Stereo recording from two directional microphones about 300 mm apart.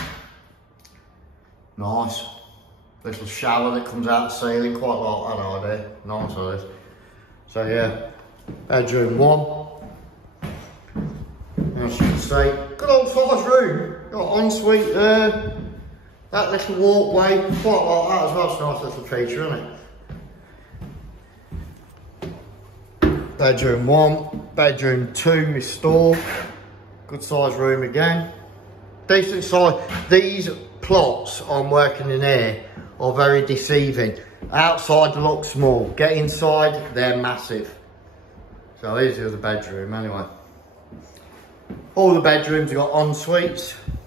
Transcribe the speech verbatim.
Nice. Little shower that comes out the ceiling, quite like that idea. Nice that is. So yeah, bedroom one. As you can see, good old size room. Got ensuite there. That little walkway, quite like that as well. It's a nice little feature, isn't it? Bedroom one, bedroom two, my store. Good size room again. Decent size. These plots I'm working in here are very deceiving. Outside they look small. Get inside, they're massive. So here's the other bedroom anyway. All the bedrooms have got en suites.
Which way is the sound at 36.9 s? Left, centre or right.
Left.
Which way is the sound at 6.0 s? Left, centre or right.
Centre.